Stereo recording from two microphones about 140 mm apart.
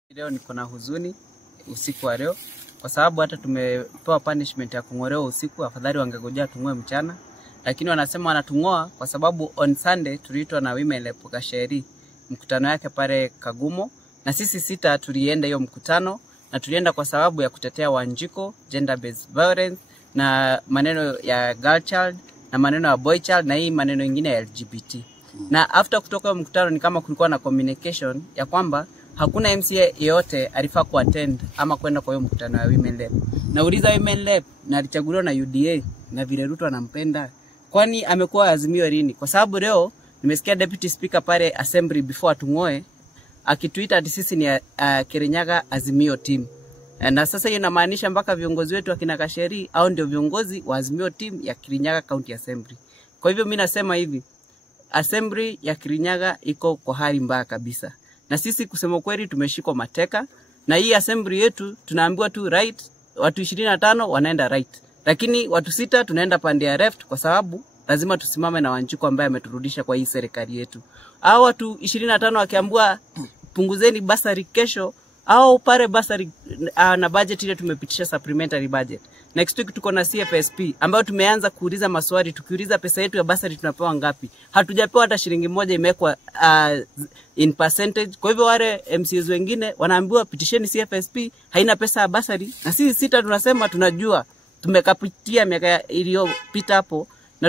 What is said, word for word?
Leo niko na huzuni usiku wa leo kwa sababu hata tumepewa punishment ya kungolewa usiku, afadhali wangegojea tungoe mchana, lakini wanasema wanatungoa kwa sababu on Sunday tuliitwa na Women Rep Kasheri mkutano yake pale Kagumo, na sisi sita tulienda hiyo mkutano, na tulienda kwa sababu ya kutetea Wanjiko, gender based violence na maneno ya girl child na maneno ya boy child na hii maneno mengine ya L G B T. Na after kutoka mkutano ni kama kulikuwa na communication ya kwamba hakuna M C A yote alifaa kuattend ama kwenda kwa hiyo mkutano wa Women Rep. Na uliza Women Rep na alichaguliwa na U D A na vile Ruto anampenda, kwani amekuwa Azimio lini? Kwa sababu leo nimesikia deputy speaker pale assembly before atungoe akitweet ati sisi ni uh, Kirinyaga Azimio team. Na sasa hiyo inamaanisha mpaka viongozi wetu akina Kasheri au ndio viongozi wa Azimio team ya Kirinyaga County Assembly. Kwa hivyo mimi nasema hivi, assembly ya Kirinyaga iko kwa hali mbaya kabisa. Na sisi kusema kweli tumeshikwa mateka, na hii assembly yetu tunaambiwa tu right, watu ishirini na tano wanaenda right, lakini watu sita tunaenda pande ya left kwa sababu lazima tusimame na Wanjiko ambaye ameturudisha kwa hii serikali yetu. Hao watu ishirini na tano wakiambiwa punguzeni basari kesho au pare basari uh, na budget ile tumepitisha supplementary budget. Next week tuko na C F S P ambayo tumeanza kuuliza maswali, tukiuliza pesa yetu ya basari tunapewa ngapi. Hatujapewa hata shilingi moja, imekuwa uh, in percentage. Kwa hivyo wale M C As wengine wanaambiwa pitisheni C F S P, haina pesa ya basari. Na sisi sita tunasema tunajua, tumekapitia miaka iliyopita hapo.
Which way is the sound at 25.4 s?
5° left (ahead or behind).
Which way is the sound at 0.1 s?
5° left (ahead or behind).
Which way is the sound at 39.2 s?
10° left (ahead or behind).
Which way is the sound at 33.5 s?
35° right (ahead or behind).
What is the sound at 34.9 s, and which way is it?
A man's voice, 10° right (ahead or behind).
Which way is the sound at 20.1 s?
5° left (ahead or behind).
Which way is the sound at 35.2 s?
Centre (ahead or behind).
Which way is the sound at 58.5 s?
10° left (ahead or behind).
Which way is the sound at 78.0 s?
10° left (ahead or behind).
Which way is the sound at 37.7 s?
40° left (ahead or behind).